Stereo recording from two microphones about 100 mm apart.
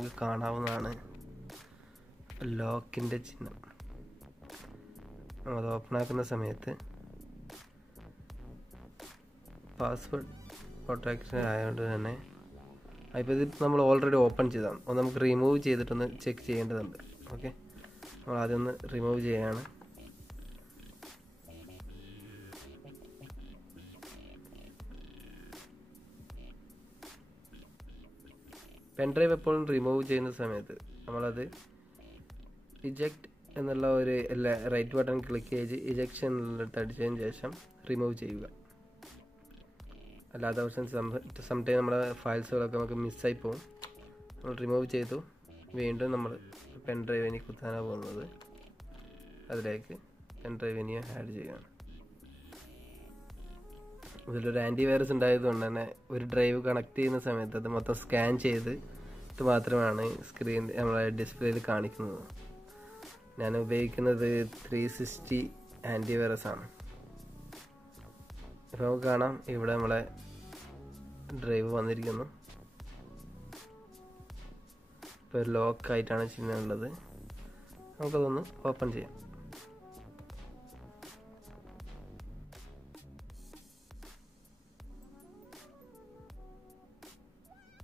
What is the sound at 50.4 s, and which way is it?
Speech, 15° right (ahead or behind).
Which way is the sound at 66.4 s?
Centre (ahead or behind).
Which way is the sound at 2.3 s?
5° right (ahead or behind).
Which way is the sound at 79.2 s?
Centre (ahead or behind).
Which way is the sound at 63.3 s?
15° right (ahead or behind).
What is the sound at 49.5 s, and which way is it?
Speech, centre (ahead or behind).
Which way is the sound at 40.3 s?
15° right (ahead or behind).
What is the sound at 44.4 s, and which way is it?
Speech, centre (ahead or behind).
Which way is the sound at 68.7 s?
10° right (ahead or behind).